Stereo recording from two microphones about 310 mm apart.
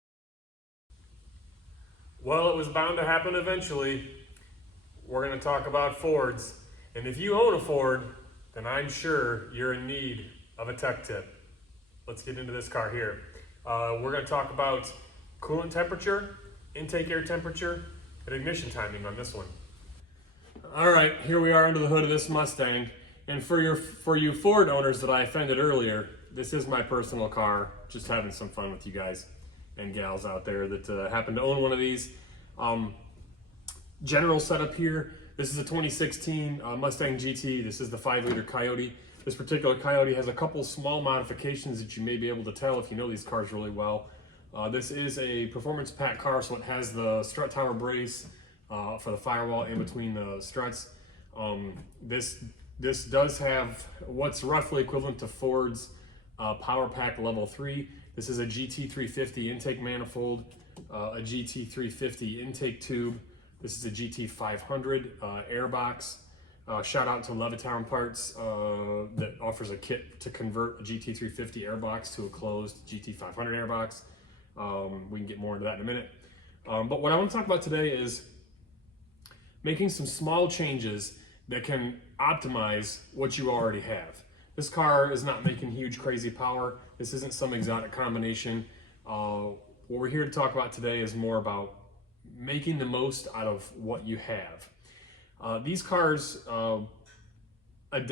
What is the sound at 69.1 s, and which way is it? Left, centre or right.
Speech, centre.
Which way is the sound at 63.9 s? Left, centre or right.
Centre.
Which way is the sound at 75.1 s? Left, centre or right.
Centre.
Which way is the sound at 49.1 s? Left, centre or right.
Centre.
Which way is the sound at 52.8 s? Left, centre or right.
Centre.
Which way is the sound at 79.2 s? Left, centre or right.
Centre.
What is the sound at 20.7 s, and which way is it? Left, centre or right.
Speech, centre.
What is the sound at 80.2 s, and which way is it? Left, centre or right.
Speech, centre.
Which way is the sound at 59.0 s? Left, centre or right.
Centre.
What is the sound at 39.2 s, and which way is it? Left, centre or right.
Speech, centre.